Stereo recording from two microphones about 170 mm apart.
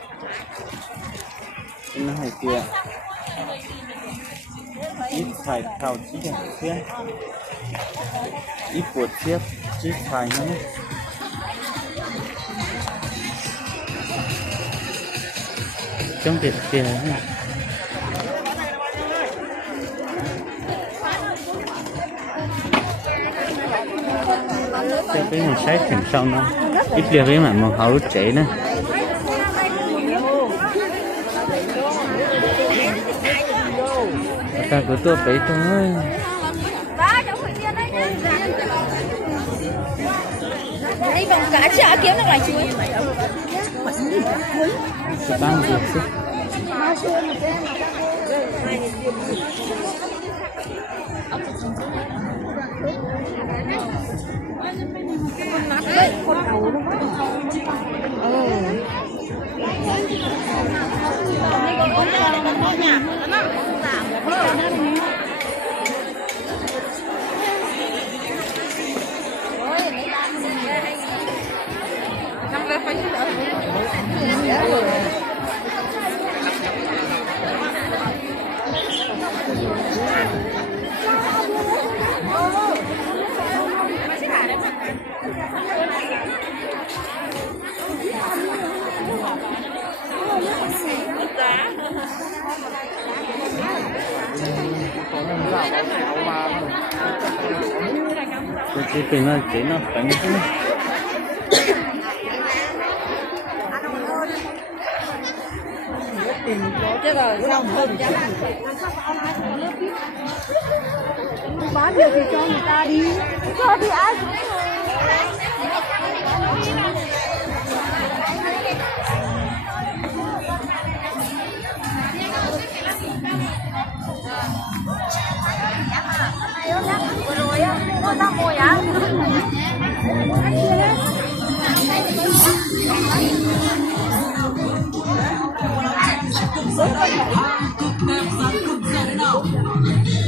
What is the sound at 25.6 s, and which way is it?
Speech, 10° left (ahead or behind).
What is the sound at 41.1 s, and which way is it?
A woman's voice, 50° left (ahead or behind).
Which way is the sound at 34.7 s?
10° left (ahead or behind).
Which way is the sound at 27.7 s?
20° left (ahead or behind).